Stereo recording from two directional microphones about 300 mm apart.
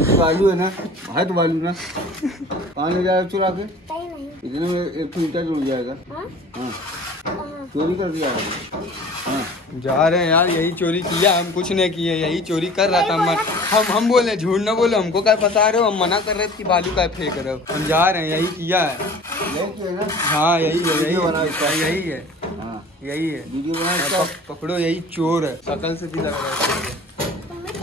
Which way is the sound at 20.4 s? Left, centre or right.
Centre.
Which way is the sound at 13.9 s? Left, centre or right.
Centre.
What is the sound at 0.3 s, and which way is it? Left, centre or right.
Speech, centre.